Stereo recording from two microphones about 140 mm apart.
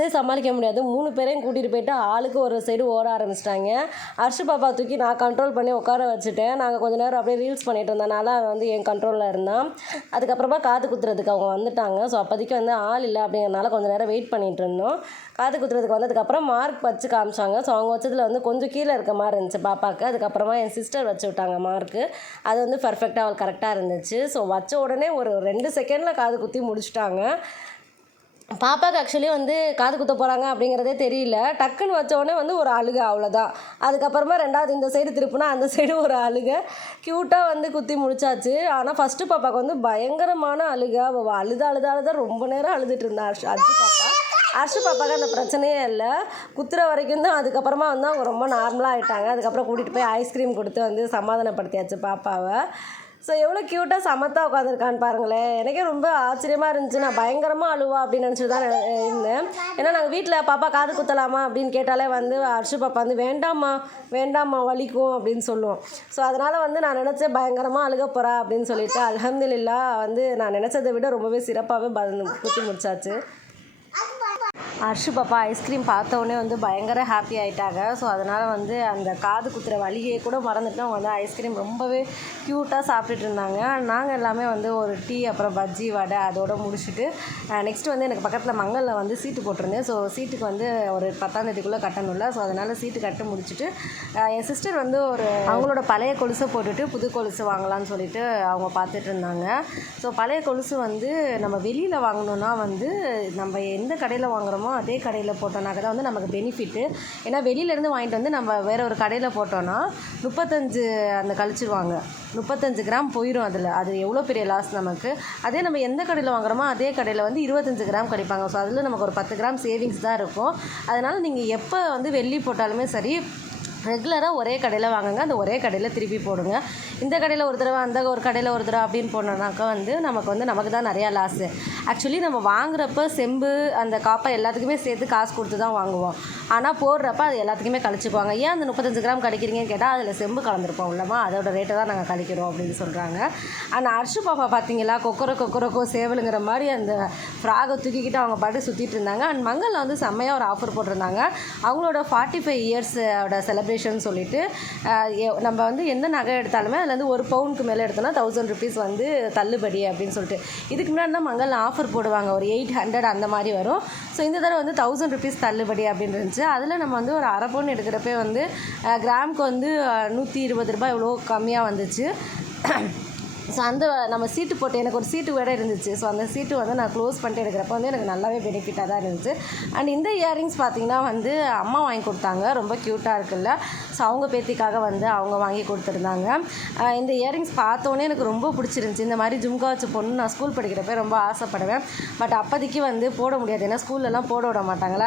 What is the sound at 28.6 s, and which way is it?
A woman's voice, 5° left (ahead or behind).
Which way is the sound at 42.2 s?
5° right (ahead or behind).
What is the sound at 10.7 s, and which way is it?
A woman's voice, centre (ahead or behind).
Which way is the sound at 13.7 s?
30° right (ahead or behind).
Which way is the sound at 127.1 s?
Centre (ahead or behind).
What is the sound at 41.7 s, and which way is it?
A woman's voice, 25° right (ahead or behind).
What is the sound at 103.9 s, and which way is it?
A woman's voice, centre (ahead or behind).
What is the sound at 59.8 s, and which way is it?
A woman's voice, 25° right (ahead or behind).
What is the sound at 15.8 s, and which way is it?
Speech, 25° right (ahead or behind).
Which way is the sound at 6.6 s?
35° right (ahead or behind).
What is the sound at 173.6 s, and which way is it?
A woman's voice, centre (ahead or behind).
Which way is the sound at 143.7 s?
5° left (ahead or behind).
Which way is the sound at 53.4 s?
20° right (ahead or behind).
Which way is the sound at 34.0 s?
20° right (ahead or behind).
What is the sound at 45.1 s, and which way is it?
A woman's voice, 10° right (ahead or behind).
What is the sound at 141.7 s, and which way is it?
A woman's voice, centre (ahead or behind).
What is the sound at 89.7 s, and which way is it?
A woman's voice, centre (ahead or behind).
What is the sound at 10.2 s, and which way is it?
Speech, 25° right (ahead or behind).